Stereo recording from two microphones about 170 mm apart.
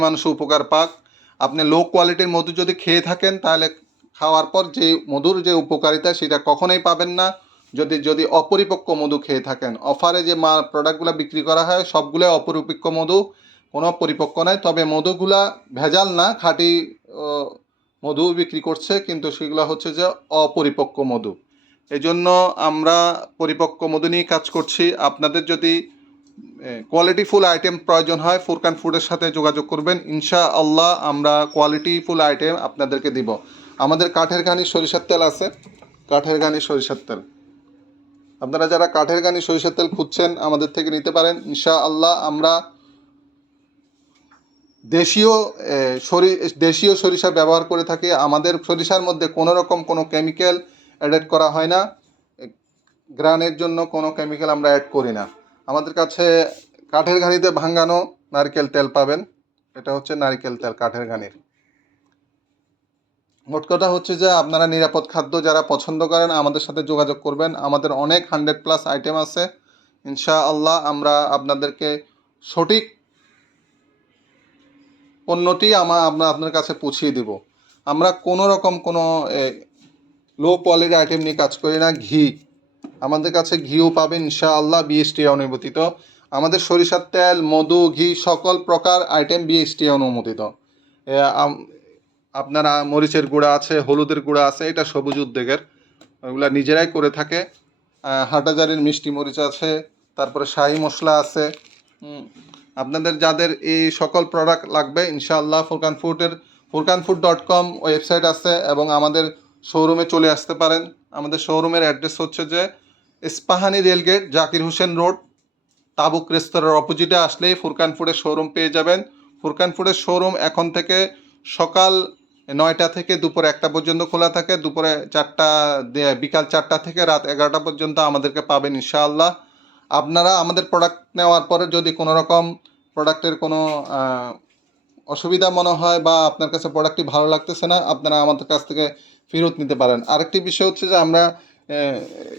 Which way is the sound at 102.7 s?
15° left (ahead or behind).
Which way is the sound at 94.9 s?
10° left (ahead or behind).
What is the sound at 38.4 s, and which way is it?
A man's voice, 10° left (ahead or behind).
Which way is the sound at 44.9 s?
20° left (ahead or behind).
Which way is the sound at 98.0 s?
20° left (ahead or behind).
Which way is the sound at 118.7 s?
10° left (ahead or behind).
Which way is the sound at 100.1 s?
15° left (ahead or behind).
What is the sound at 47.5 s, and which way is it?
A man's voice, 25° left (ahead or behind).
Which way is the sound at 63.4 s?
25° left (ahead or behind).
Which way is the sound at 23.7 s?
20° left (ahead or behind).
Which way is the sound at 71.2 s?
20° left (ahead or behind).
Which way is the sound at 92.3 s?
10° left (ahead or behind).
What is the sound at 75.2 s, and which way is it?
A man's voice, 25° left (ahead or behind).